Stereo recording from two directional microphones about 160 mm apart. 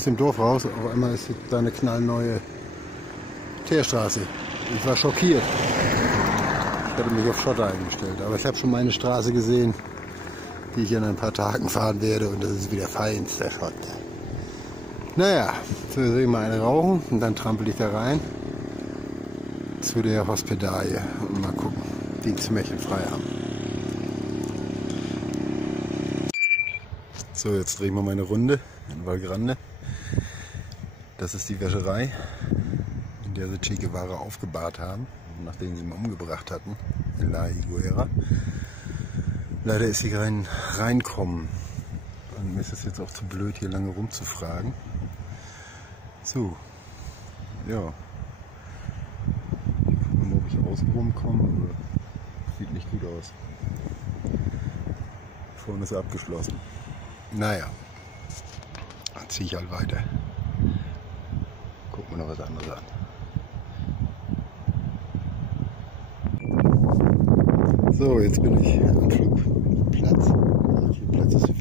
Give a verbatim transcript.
Aus dem Dorf raus, auf einmal ist da eine knallneue Teerstraße. Ich war schockiert. Ich hatte mich auf Schotter eingestellt, aber ich habe schon meine Straße gesehen, die ich in ein paar Tagen fahren werde, und das ist wieder feinster Schott. Naja, jetzt will ich mal eine rauchen und dann trampel ich da rein zu der Hospitalie und mal gucken, die Zimmerchen frei haben. So, jetzt drehen wir mal eine Runde in Val Grande. Das ist die Wäscherei, in der sie Che Guevara aufgebahrt haben, nachdem sie ihn umgebracht hatten in La Higuera. Leider ist hier kein Reinkommen. Und mir ist es jetzt auch zu blöd, hier lange rumzufragen. So, ja. Gucken wir mal, ob ich außen rumkomme, aber sieht nicht gut aus. Vorne ist abgeschlossen. Naja, dann ziehe ich halt weiter. Gucken wir noch was anderes an. So, jetzt bin ich am Flugplatz. Der Flugplatz ist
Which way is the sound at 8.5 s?
35° right (ahead or behind).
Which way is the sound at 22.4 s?
5° left (ahead or behind).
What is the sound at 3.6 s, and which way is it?
Speech, 5° right (ahead or behind).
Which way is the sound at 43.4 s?
5° left (ahead or behind).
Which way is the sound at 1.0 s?
20° left (ahead or behind).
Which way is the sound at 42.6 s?
15° left (ahead or behind).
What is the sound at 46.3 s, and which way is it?
Speech, 15° right (ahead or behind).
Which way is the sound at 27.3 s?
5° left (ahead or behind).